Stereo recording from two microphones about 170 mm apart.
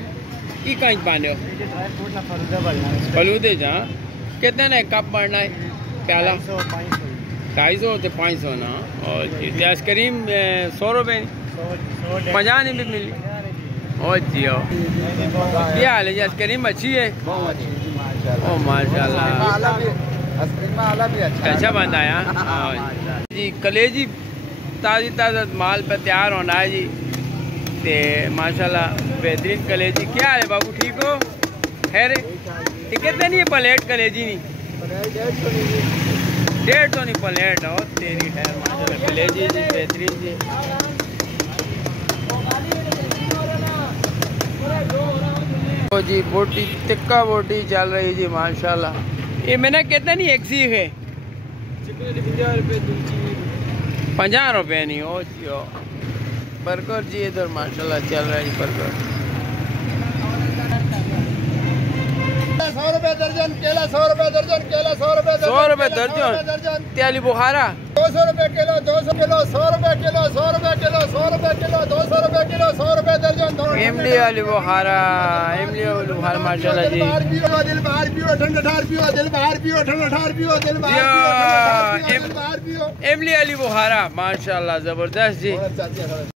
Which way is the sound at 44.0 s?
45° right (ahead or behind).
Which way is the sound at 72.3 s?
5° right (ahead or behind).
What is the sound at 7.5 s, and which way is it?
Speech, 60° right (ahead or behind).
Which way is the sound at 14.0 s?
20° right (ahead or behind).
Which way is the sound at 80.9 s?
10° right (ahead or behind).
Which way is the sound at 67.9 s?
35° right (ahead or behind).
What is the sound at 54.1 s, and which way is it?
Speech, 30° right (ahead or behind).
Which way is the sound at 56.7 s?
5° left (ahead or behind).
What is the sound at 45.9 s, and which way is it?
Speech, 20° right (ahead or behind).